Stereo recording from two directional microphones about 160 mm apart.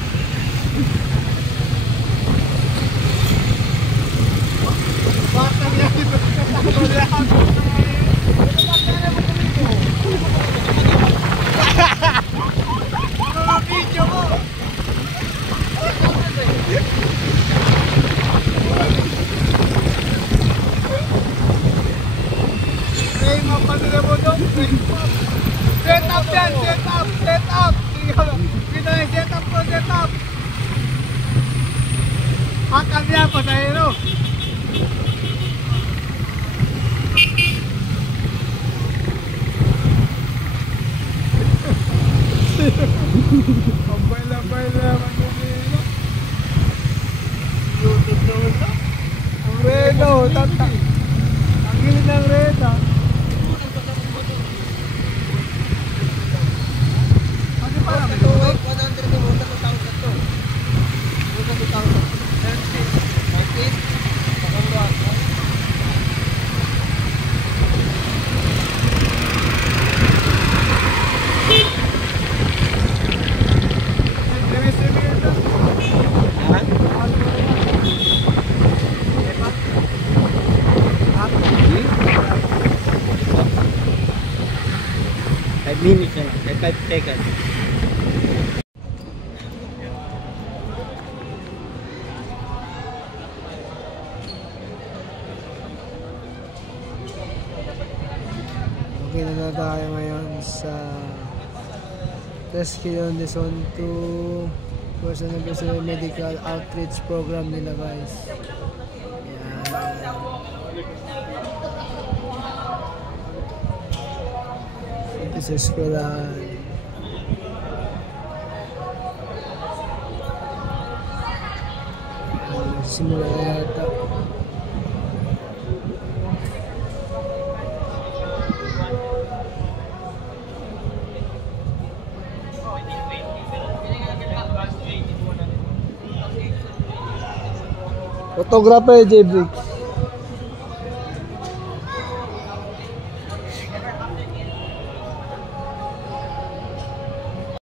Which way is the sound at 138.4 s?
25° right (ahead or behind).